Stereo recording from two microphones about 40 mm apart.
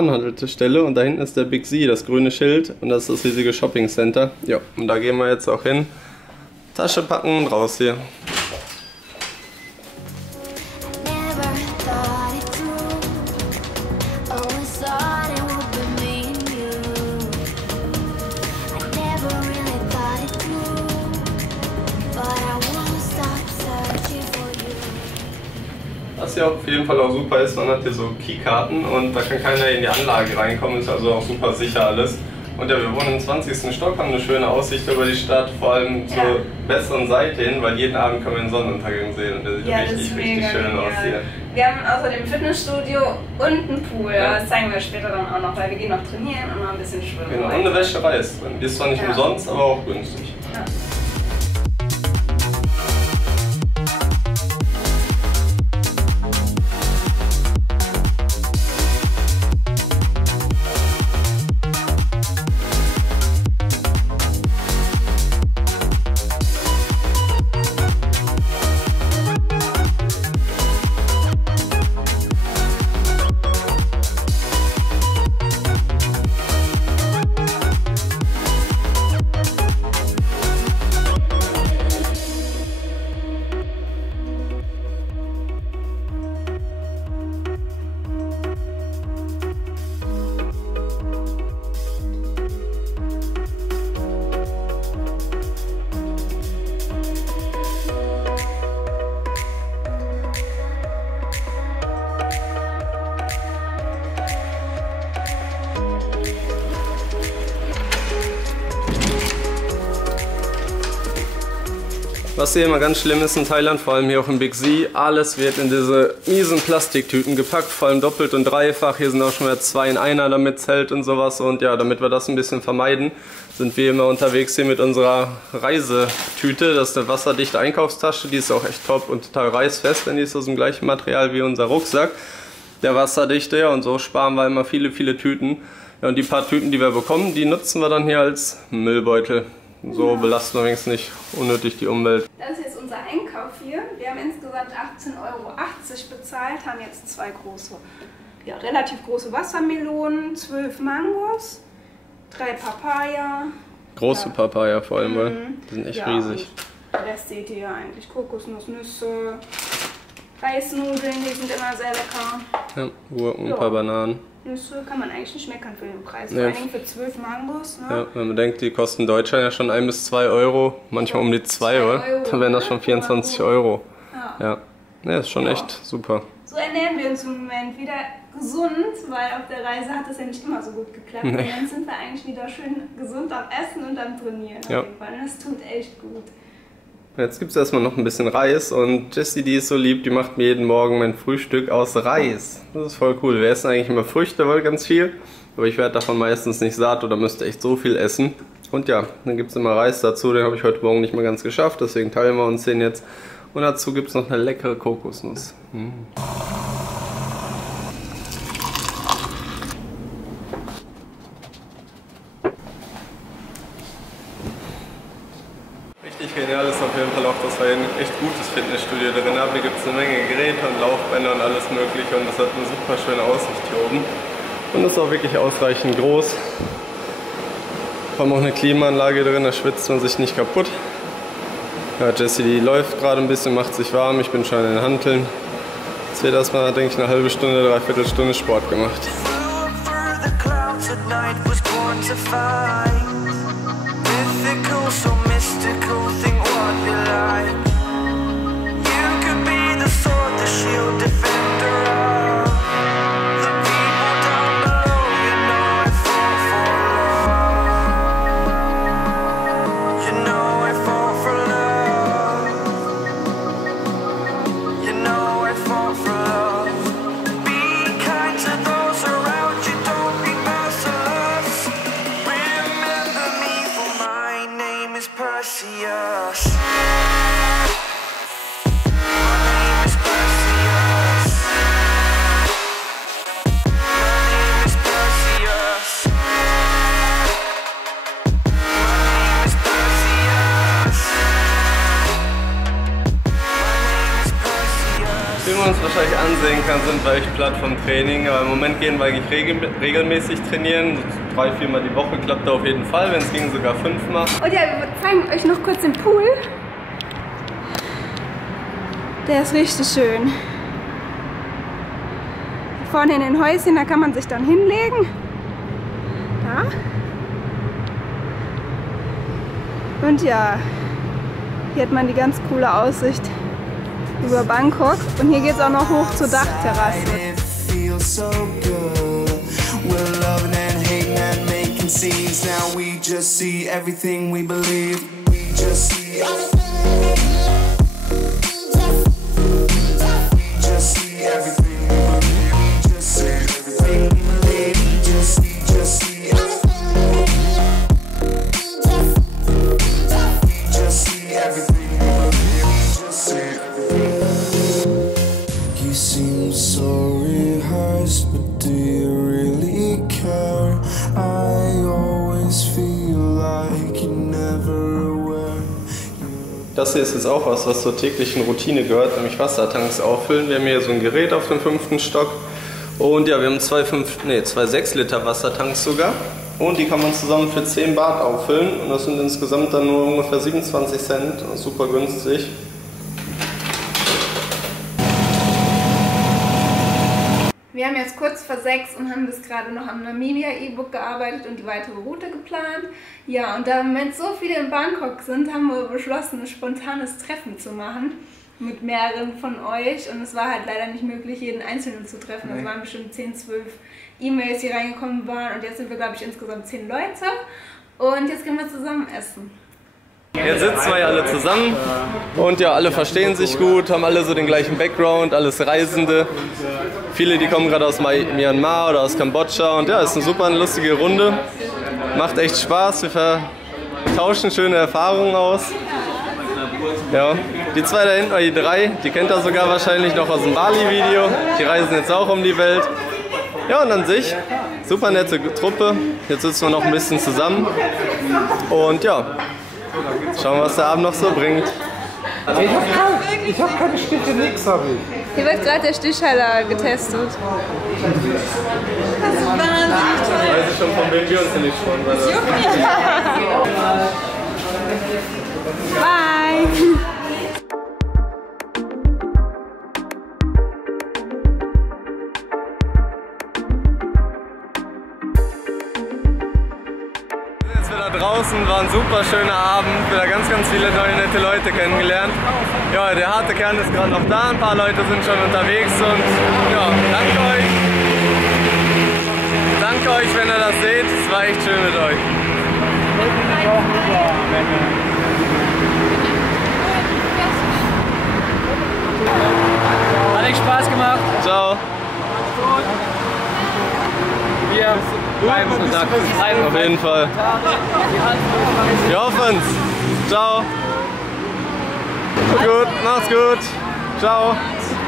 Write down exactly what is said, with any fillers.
Haltestelle und da hinten ist der Big Z, das grüne Schild, und das ist das riesige Shopping Center. Ja, und da gehen wir jetzt auch hin. Tasche packen und raus hier. Was ja auf jeden Fall auch super ist, man hat hier so Keykarten und da kann keiner in die Anlage reinkommen, ist also auch super sicher alles. Und ja, wir wohnen im zwanzigsten Stock, haben eine schöne Aussicht über die Stadt, vor allem zur ja. besseren Seite hin, weil jeden Abend können wir den Sonnenuntergang sehen und der sieht ja, richtig, richtig schön genial. aus hier. Wir haben außer dem Fitnessstudio und einen Pool, ja. das zeigen wir später dann auch noch, weil wir gehen noch trainieren und noch ein bisschen schwimmen. Genau, und eine Wäscherei ist drin, die ist zwar nicht ja. umsonst, aber auch günstig. Ja. Was hier immer ganz schlimm ist in Thailand, vor allem hier auch im Big Z, alles wird in diese miesen Plastiktüten gepackt, vor allem doppelt und dreifach. Hier sind auch schon wieder zwei in einer damit Zelt und sowas, und ja, damit wir das ein bisschen vermeiden, sind wir immer unterwegs hier mit unserer Reisetüte. Das ist eine wasserdichte Einkaufstasche, die ist auch echt top und total reißfest, denn die ist aus dem gleichen Material wie unser Rucksack. Der wasserdichte, ja, und so sparen wir immer viele, viele Tüten. Ja, und die paar Tüten, die wir bekommen, die nutzen wir dann hier als Müllbeutel. So belasten wir wenigstens nicht unnötig die Umwelt. Das ist jetzt unser Einkauf hier. Wir haben insgesamt achtzehn Euro achtzig bezahlt, haben jetzt zwei große, ja, relativ große Wassermelonen, zwölf Mangos, drei Papaya. Große ja. Papaya vor allem, mhm. weil die sind echt ja, riesig. Der Rest seht ihr ja eigentlich. Kokosnuss, Nüsse, Reisnudeln, die sind immer sehr lecker. Ja, Gurken, ja. ein paar Bananen. Nüsse kann man eigentlich nicht meckern für den Preis, vor allem für zwölf Mangos. Ne? Ja, wenn man denkt, die kosten in Deutschland ja schon ein bis zwei Euro, manchmal ja, um die zwei Euro, dann wären das schon vierundzwanzig Euro. Ja, ja. ja ist schon ja. echt super. So ernähren wir uns im Moment wieder gesund, weil auf der Reise hat es ja nicht immer so gut geklappt. Nee. Und dann sind wir eigentlich wieder schön gesund am Essen und am Trainieren. Ja. Auf jeden Fall. Und das tut echt gut. Jetzt gibt es erstmal noch ein bisschen Reis und Jessie, die ist so lieb, die macht mir jeden Morgen mein Frühstück aus Reis. Das ist voll cool. Wir essen eigentlich immer Früchte, wohl ganz viel, aber ich werde davon meistens nicht satt oder müsste echt so viel essen. Und ja, dann gibt es immer Reis dazu, den habe ich heute Morgen nicht mehr ganz geschafft, deswegen teilen wir uns den jetzt. Und dazu gibt es noch eine leckere Kokosnuss. Mm. Genial ist auf jeden Fall auch, dass wir ein echt gutes Fitnessstudio drin haben. Hier gibt es eine Menge Geräte und Laufbänder und alles mögliche und das hat eine super schöne Aussicht hier oben. Und ist auch wirklich ausreichend groß. Wir haben auch eine Klimaanlage drin, da schwitzt man sich nicht kaputt. Ja, Jessie, die läuft gerade ein bisschen, macht sich warm, ich bin schon in den Hanteln. Jetzt wird erstmal, denke ich, eine halbe Stunde, dreiviertel Stunde Sport gemacht. So mystical, think what you like. You could be the sword, the shield, defender of the people down below. You know I fall for love. You know I fall for love. You know I fall for love. Be kind to those around you, don't be merciless. Remember me, for my name is Perseus. My name is Perseus. My name is Perseus. My name is Perseus. My name is Perseus. Wie man uns wahrscheinlich ansehen kann, sind wir echt platt vom Training, aber im Moment gehen wir eigentlich regelmäßig trainieren. Drei, viermal die Woche klappt da auf jeden Fall, wenn es ging sogar fünfmal. Und ja, wir zeigen euch noch kurz den Pool. Der ist richtig schön. Vorne in den Häuschen, da kann man sich dann hinlegen. Da. Und ja, hier hat man die ganz coole Aussicht über Bangkok. Und hier geht es auch noch hoch zur Dachterrasse. Now we just see everything we believe. We just see everything. We just see everything we believe. We just see everything we believe. We just see, just see everything. We just see everything we believe. We just see everything. You seem so rehearsed, but do you really care? I always feel like you're never aware. Das hier ist jetzt auch was, was zur täglichen Routine gehört, nämlich Wassertanks auffüllen. Wir haben hier so ein Gerät auf dem fünften Stock und ja, wir haben zwei, fünf, nee, zwei sechs Liter Wassertanks sogar und die kann man zusammen für zehn Baht auffüllen und das sind insgesamt dann nur ungefähr siebenundzwanzig Cent, super günstig. Wir haben jetzt kurz vor sechs und haben bis gerade noch am Namibia-E-Book gearbeitet und die weitere Route geplant. Ja, und da im Moment so viele in Bangkok sind, haben wir beschlossen, ein spontanes Treffen zu machen mit mehreren von euch. Und es war halt leider nicht möglich, jeden Einzelnen zu treffen. Es waren bestimmt zehn, zwölf E-Mails, die reingekommen waren. Und jetzt sind wir, glaube ich, insgesamt zehn Leute. Und jetzt gehen wir zusammen essen. Jetzt sitzen wir ja alle zusammen und ja, alle verstehen sich gut, haben alle so den gleichen Background, alles Reisende. Viele, die kommen gerade aus Myanmar oder aus Kambodscha und ja, es ist eine super lustige Runde. Macht echt Spaß, wir tauschen schöne Erfahrungen aus. Ja, die zwei da hinten, die drei, die kennt ihr sogar wahrscheinlich noch aus dem Bali-Video. Die reisen jetzt auch um die Welt. Ja, und an sich, super nette Truppe. Jetzt sitzen wir noch ein bisschen zusammen und ja. Schauen wir, was der Abend noch so bringt. Ich habe keine, hab keine Stiche, nix habe ich. Hier wird gerade der Stichhalter getestet. Das ist wahnsinnig toll. Ich weiß schon, von wem wir uns nicht schon. Bye! Draußen war ein super schöner Abend, wieder ganz, ganz viele neue, nette Leute kennengelernt. Ja, der harte Kern ist gerade noch da, ein paar Leute sind schon unterwegs und ja, danke euch. Danke euch, wenn ihr das seht, es war echt schön mit euch. Hat echt Spaß gemacht. Ciao. Wir bleiben in Kontakt. Auf jeden Fall. Wir hoffen's. Ciao. Gut, gut, macht's gut. Ciao.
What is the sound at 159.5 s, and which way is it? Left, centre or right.
Shuffling cards, centre.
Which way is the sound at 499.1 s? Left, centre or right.
Centre.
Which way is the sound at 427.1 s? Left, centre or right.
Centre.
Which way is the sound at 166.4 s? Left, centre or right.
Centre.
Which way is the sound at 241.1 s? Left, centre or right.
Centre.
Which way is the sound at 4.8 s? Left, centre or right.
Centre.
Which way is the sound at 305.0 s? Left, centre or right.
Right.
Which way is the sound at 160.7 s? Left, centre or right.
Centre.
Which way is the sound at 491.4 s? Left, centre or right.
Centre.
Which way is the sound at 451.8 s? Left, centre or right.
Centre.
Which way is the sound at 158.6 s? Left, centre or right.
Right.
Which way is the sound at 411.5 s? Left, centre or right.
Right.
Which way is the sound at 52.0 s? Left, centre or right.
Centre.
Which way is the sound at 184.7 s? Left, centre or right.
Centre.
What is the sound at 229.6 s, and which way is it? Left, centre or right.
Speech, centre.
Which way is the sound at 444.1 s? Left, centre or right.
Right.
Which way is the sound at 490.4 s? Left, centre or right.
Centre.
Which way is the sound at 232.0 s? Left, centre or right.
Centre.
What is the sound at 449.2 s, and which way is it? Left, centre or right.
Chatter, centre.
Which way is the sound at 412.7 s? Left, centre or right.
Centre.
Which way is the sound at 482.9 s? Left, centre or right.
Right.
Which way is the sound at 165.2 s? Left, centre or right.
Right.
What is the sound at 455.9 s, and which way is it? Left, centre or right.
Speech, centre.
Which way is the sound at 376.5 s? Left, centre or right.
Centre.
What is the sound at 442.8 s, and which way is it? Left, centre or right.
Speech, right.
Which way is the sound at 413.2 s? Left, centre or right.
Centre.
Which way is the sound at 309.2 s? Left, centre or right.
Centre.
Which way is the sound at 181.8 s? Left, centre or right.
Centre.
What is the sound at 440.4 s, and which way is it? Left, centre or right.
A woman's voice, centre.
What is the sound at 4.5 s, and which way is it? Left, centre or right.
Speech, centre.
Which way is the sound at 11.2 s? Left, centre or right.
Centre.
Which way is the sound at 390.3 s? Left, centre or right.
Centre.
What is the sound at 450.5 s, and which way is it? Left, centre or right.
Speech, right.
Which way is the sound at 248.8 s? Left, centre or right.
Centre.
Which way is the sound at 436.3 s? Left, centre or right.
Centre.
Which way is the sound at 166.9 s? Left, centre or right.
Centre.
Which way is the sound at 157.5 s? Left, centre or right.
Centre.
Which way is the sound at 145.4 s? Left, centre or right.
Centre.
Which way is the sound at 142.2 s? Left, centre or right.
Centre.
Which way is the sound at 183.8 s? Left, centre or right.
Centre.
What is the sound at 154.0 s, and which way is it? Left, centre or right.
Speech, centre.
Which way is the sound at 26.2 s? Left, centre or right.
Centre.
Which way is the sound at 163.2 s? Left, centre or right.
Centre.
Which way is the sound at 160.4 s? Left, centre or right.
Right.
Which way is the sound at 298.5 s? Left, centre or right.
Centre.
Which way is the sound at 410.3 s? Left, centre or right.
Centre.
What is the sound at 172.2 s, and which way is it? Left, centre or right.
Speech, centre.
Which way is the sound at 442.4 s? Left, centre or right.
Right.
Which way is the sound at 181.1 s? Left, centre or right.
Centre.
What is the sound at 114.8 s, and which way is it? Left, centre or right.
Speech, centre.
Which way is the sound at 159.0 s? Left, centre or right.
Right.